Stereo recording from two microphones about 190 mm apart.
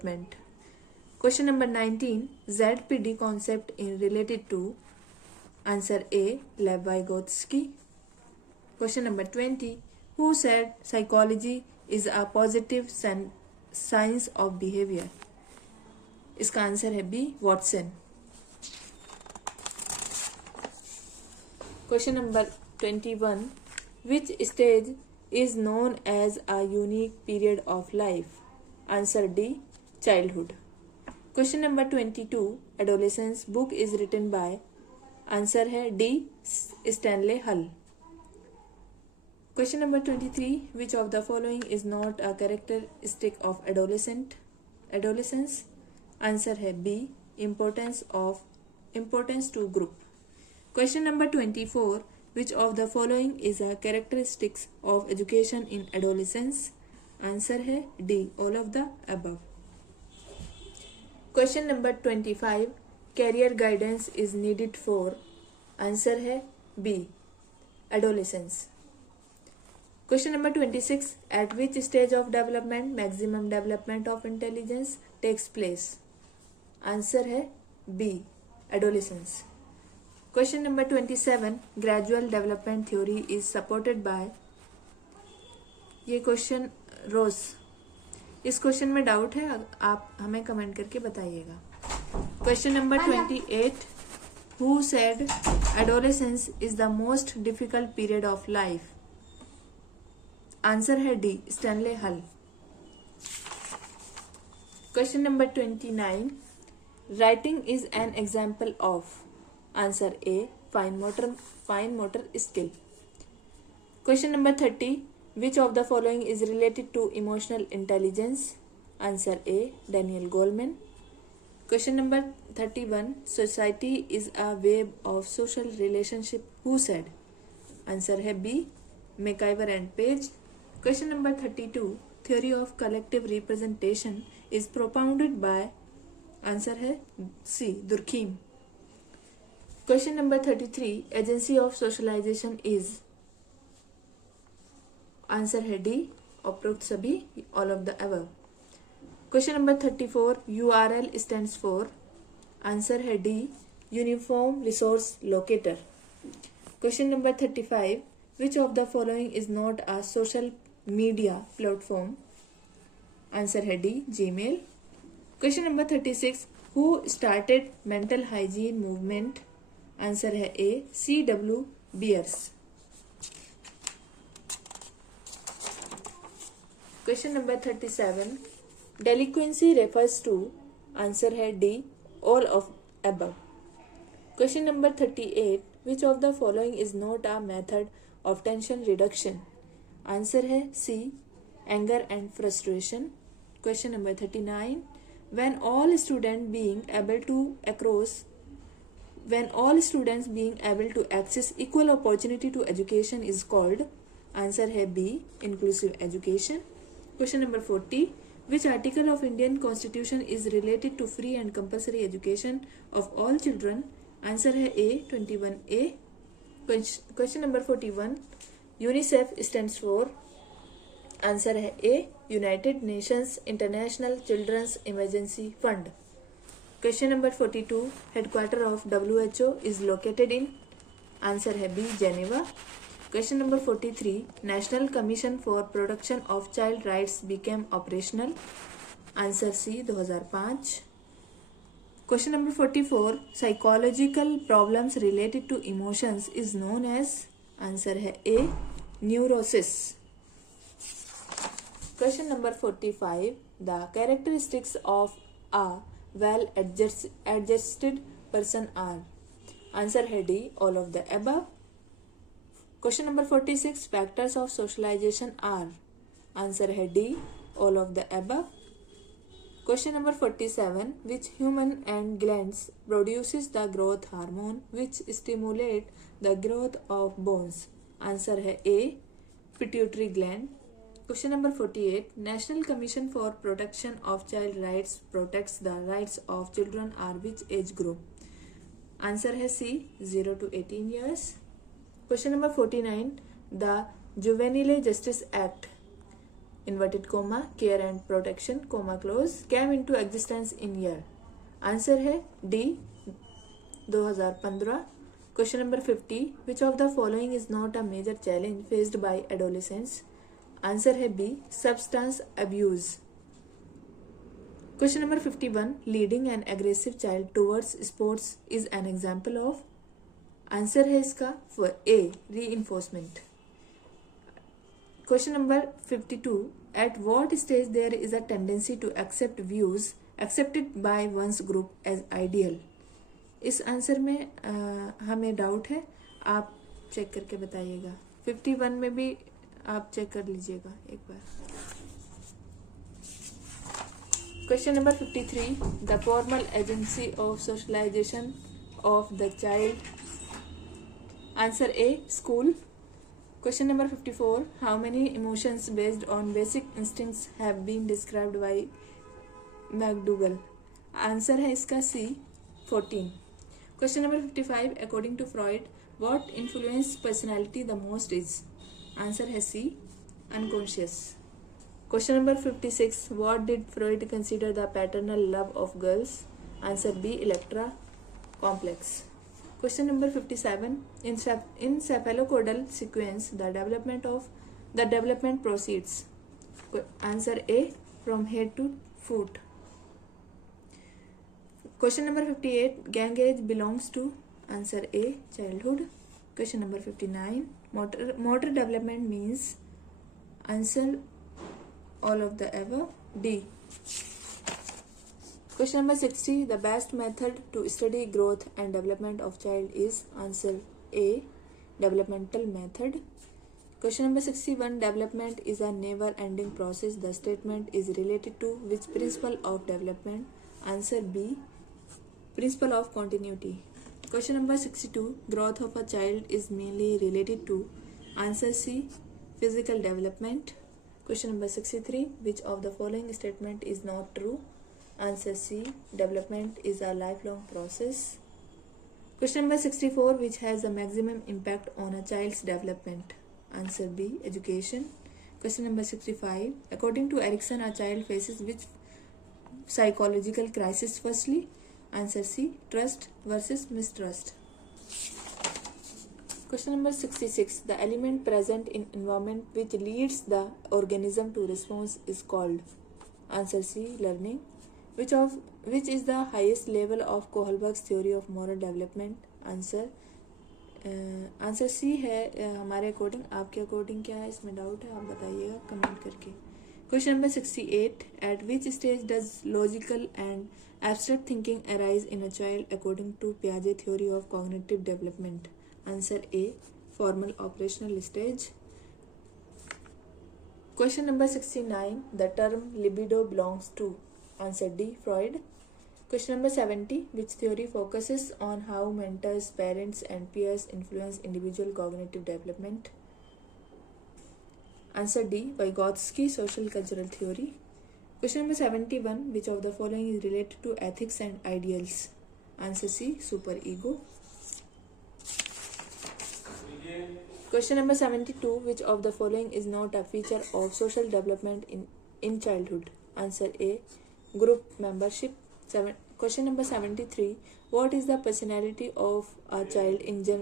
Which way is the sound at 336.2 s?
50° left (ahead or behind).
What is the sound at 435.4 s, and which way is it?
Speech, 40° left (ahead or behind).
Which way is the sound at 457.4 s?
35° left (ahead or behind).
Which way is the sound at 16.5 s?
50° left (ahead or behind).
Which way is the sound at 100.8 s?
40° left (ahead or behind).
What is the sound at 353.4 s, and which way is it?
A woman's voice, 30° left (ahead or behind).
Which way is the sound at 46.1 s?
45° left (ahead or behind).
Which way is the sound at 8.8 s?
45° left (ahead or behind).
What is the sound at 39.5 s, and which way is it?
A woman's voice, 45° left (ahead or behind).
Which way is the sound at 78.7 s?
50° left (ahead or behind).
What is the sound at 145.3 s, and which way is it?
Speech, 45° left (ahead or behind).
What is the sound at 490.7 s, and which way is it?
A woman's voice, 45° left (ahead or behind).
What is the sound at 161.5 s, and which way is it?
A woman's voice, 45° left (ahead or behind).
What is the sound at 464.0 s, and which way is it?
A woman's voice, 35° left (ahead or behind).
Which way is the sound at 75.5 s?
45° left (ahead or behind).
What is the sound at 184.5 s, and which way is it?
A woman's voice, 35° left (ahead or behind).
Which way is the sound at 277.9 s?
35° left (ahead or behind).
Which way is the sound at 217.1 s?
40° left (ahead or behind).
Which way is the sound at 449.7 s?
50° left (ahead or behind).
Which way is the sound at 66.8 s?
35° left (ahead or behind).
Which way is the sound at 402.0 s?
55° left (ahead or behind).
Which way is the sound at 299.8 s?
40° left (ahead or behind).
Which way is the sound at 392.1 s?
45° left (ahead or behind).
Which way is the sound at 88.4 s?
45° left (ahead or behind).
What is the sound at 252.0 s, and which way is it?
Speech, 30° left (ahead or behind).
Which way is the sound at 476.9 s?
40° left (ahead or behind).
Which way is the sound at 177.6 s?
70° left (ahead or behind).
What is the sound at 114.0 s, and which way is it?
Speech, 40° left (ahead or behind).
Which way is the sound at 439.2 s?
40° left (ahead or behind).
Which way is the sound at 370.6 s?
40° left (ahead or behind).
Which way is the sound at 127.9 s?
45° left (ahead or behind).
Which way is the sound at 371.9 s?
40° left (ahead or behind).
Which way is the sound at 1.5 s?
50° left (ahead or behind).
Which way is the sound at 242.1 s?
45° left (ahead or behind).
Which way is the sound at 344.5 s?
40° left (ahead or behind).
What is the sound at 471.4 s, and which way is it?
A woman's voice, 40° left (ahead or behind).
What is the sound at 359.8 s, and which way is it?
A woman's voice, 35° left (ahead or behind).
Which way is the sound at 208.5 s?
45° left (ahead or behind).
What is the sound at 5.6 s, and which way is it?
A woman's voice, 50° left (ahead or behind).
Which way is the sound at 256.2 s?
30° left (ahead or behind).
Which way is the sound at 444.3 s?
45° left (ahead or behind).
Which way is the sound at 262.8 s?
35° left (ahead or behind).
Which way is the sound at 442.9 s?
45° left (ahead or behind).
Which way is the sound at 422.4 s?
30° left (ahead or behind).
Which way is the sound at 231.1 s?
45° left (ahead or behind).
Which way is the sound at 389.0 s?
55° left (ahead or behind).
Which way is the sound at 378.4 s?
50° left (ahead or behind).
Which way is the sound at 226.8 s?
50° left (ahead or behind).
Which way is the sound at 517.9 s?
30° left (ahead or behind).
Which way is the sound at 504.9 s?
50° left (ahead or behind).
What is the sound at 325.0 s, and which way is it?
A woman's voice, 45° left (ahead or behind).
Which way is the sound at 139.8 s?
40° left (ahead or behind).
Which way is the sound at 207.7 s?
55° left (ahead or behind).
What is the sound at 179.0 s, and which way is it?
A woman's voice, 35° left (ahead or behind).